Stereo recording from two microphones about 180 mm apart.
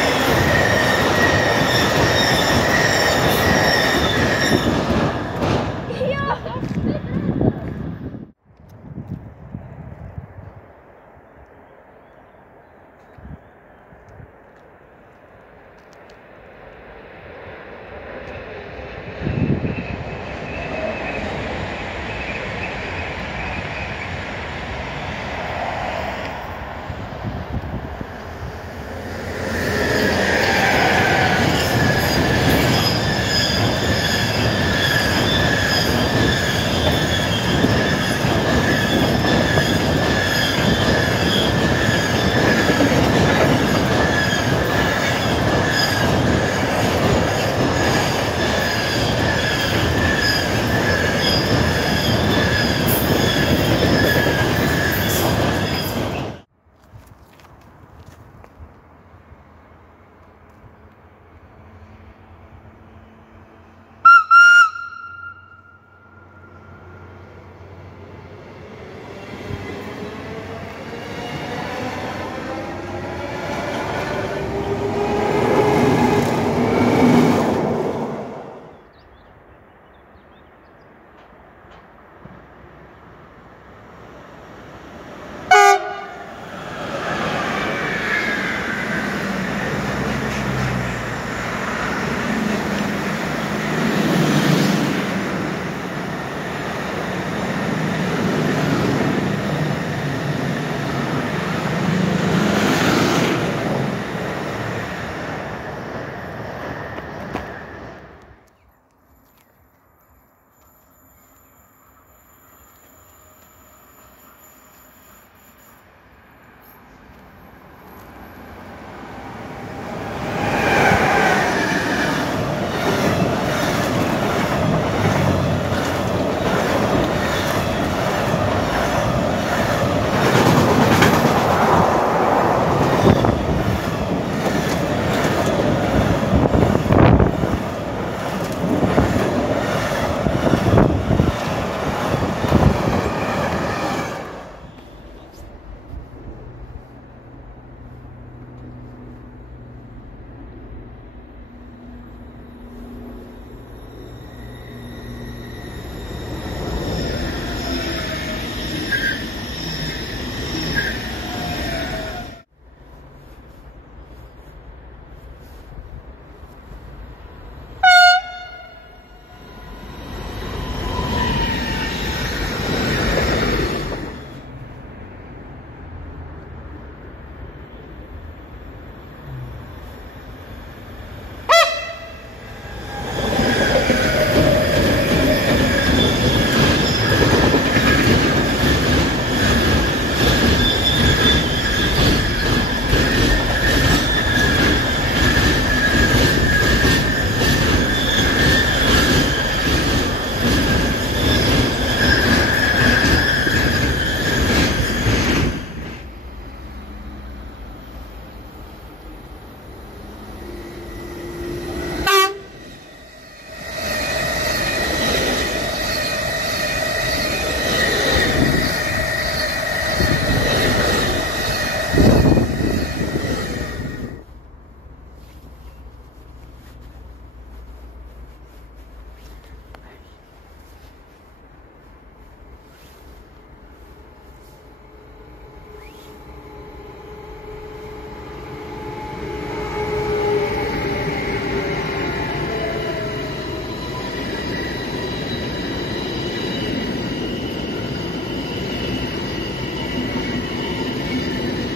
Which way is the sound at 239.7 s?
15° left (ahead or behind).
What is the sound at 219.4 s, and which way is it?
Train, 40° right (ahead or behind).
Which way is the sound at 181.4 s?
Centre (ahead or behind).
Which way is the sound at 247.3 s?
35° left (ahead or behind).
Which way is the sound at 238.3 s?
Centre (ahead or behind).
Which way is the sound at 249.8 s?
60° left (ahead or behind).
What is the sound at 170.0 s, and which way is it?
Train, centre (ahead or behind).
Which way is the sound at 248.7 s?
60° left (ahead or behind).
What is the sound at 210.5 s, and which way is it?
Train, centre (ahead or behind).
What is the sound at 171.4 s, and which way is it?
Train, 60° left (ahead or behind).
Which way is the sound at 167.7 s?
10° right (ahead or behind).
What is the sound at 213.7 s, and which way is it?
Train, 40° right (ahead or behind).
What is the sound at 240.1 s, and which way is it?
Train, 35° left (ahead or behind).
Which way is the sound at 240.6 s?
60° left (ahead or behind).